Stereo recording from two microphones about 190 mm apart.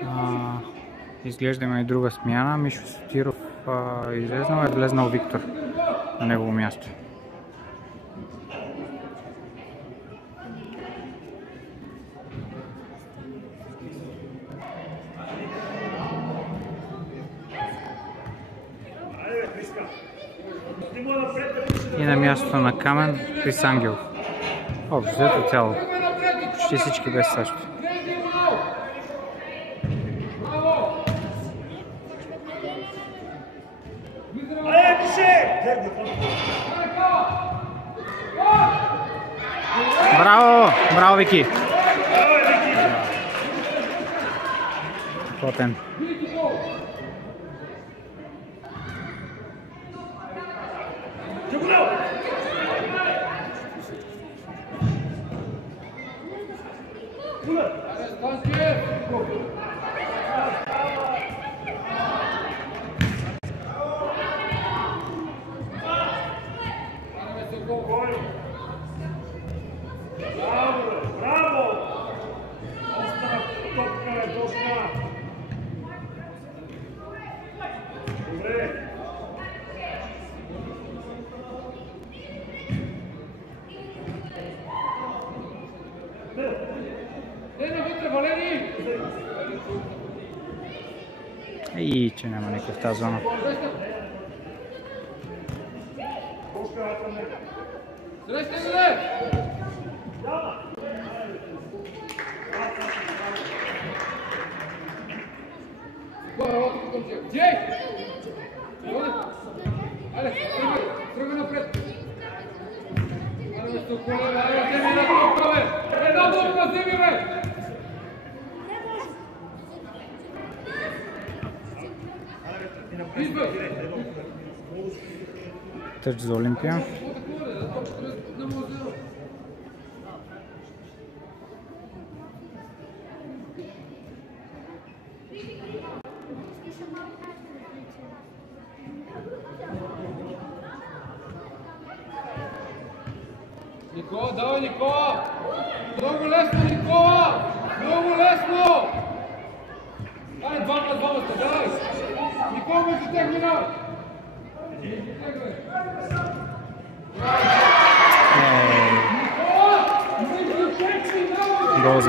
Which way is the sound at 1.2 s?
Centre (ahead or behind).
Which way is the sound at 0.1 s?
25° left (ahead or behind).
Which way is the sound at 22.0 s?
Centre (ahead or behind).